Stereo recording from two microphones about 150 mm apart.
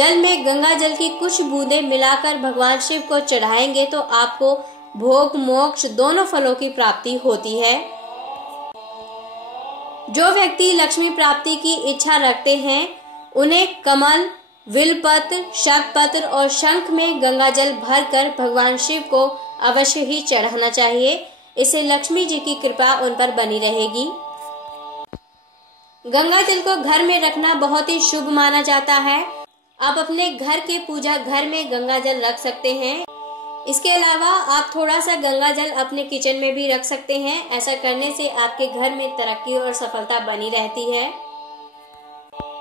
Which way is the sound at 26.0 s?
35° right (ahead or behind).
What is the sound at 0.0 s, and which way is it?
A woman's voice, 30° right (ahead or behind).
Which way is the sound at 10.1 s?
30° right (ahead or behind).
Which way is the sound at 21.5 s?
30° right (ahead or behind).